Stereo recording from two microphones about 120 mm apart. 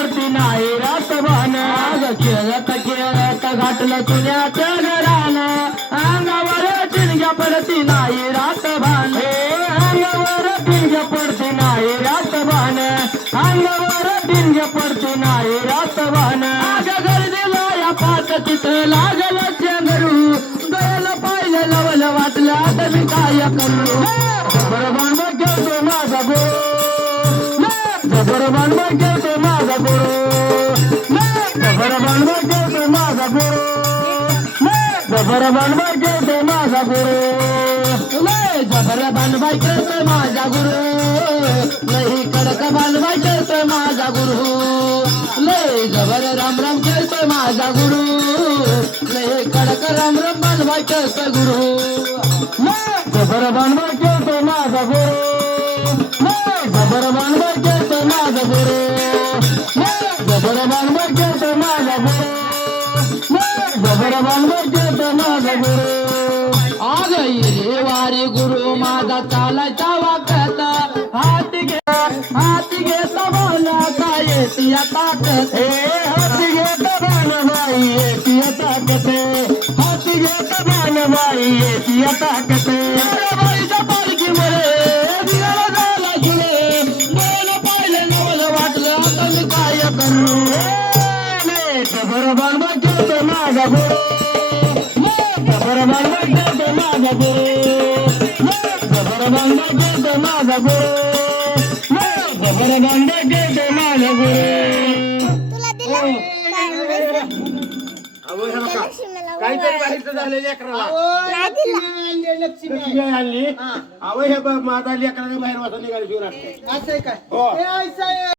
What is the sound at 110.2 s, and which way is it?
A man's voice, 10° right (ahead or behind).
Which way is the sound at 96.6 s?
45° right (ahead or behind).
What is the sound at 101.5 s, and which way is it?
Music, 10° right (ahead or behind).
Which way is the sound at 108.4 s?
45° right (ahead or behind).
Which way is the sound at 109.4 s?
30° right (ahead or behind).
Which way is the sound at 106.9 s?
60° right (ahead or behind).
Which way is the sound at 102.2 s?
50° left (ahead or behind).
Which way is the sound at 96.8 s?
55° right (ahead or behind).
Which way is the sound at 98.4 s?
30° right (ahead or behind).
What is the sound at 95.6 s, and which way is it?
Music, 20° left (ahead or behind).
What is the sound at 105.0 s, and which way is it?
Music, 90° left.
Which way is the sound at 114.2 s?
25° right (ahead or behind).